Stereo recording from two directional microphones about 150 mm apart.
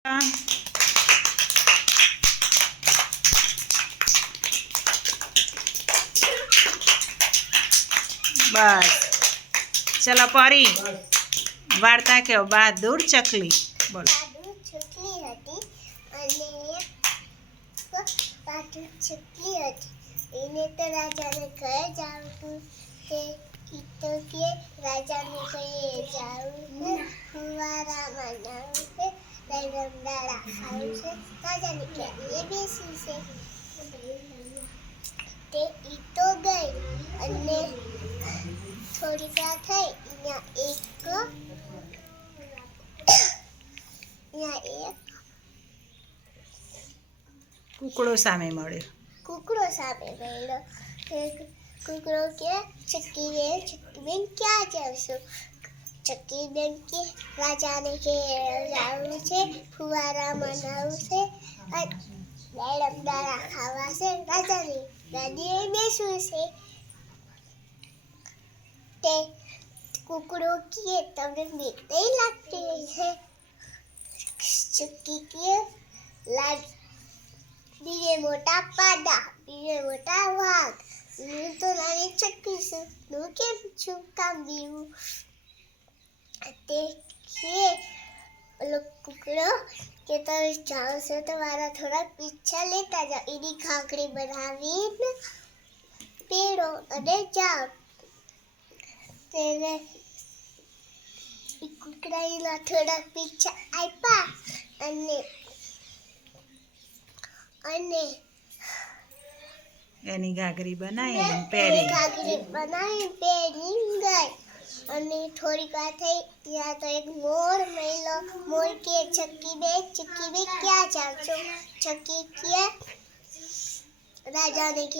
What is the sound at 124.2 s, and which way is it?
A child's voice, 15° left (ahead or behind).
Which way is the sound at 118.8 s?
30° left (ahead or behind).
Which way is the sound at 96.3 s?
10° left (ahead or behind).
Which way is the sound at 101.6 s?
15° left (ahead or behind).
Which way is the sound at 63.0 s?
Centre (ahead or behind).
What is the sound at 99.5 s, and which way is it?
A child's voice, 15° left (ahead or behind).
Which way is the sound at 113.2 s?
10° left (ahead or behind).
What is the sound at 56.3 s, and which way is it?
Child singing, 35° left (ahead or behind).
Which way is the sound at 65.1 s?
10° left (ahead or behind).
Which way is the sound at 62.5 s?
Centre (ahead or behind).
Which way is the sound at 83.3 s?
10° left (ahead or behind).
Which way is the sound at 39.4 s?
15° left (ahead or behind).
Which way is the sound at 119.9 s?
5° left (ahead or behind).